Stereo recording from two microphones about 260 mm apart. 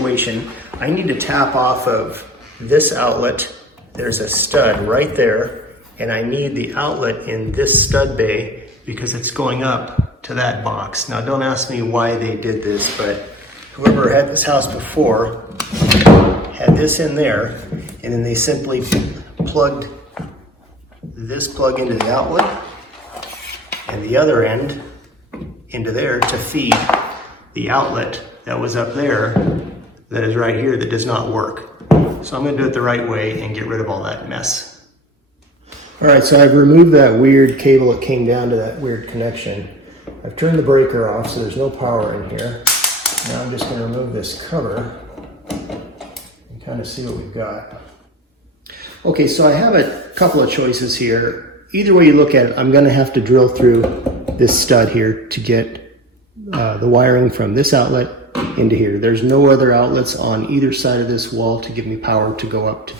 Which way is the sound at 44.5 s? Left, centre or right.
Centre.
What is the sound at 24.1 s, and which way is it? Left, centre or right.
A man's voice, centre.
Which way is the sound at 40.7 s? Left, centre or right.
Right.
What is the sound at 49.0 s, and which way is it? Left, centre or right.
Speech, right.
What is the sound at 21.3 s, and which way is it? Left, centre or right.
A man's voice, centre.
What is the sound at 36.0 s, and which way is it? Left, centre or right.
Speech, right.